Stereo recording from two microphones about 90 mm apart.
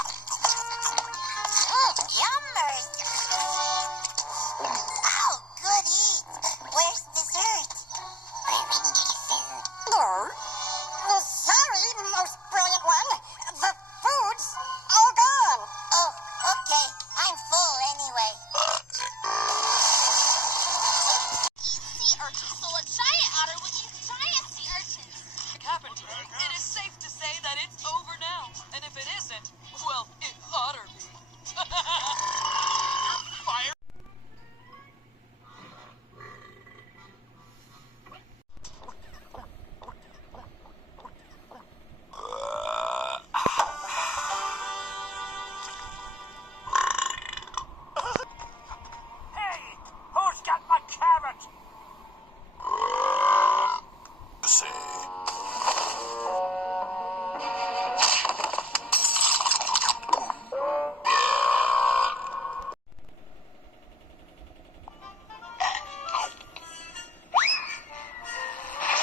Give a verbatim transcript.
Mm, yummer. Oh, good eat. Where's dessert? We're into the food. No. Sorry, most brilliant one. The food's all gone. Oh, okay. I'm full anyway. Sea urchins, so a giant otter would eat giant sea urchins. It happened today. It is safe to say that it's over now. And if it isn't, well, it oughter be. Fire.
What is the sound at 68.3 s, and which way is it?
Music, 15° left (ahead or behind).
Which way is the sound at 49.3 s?
15° left (ahead or behind).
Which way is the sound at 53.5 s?
20° left (ahead or behind).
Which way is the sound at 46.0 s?
5° right (ahead or behind).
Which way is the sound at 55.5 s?
15° left (ahead or behind).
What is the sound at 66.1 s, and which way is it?
Music, 10° left (ahead or behind).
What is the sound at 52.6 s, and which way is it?
Grunt, 20° left (ahead or behind).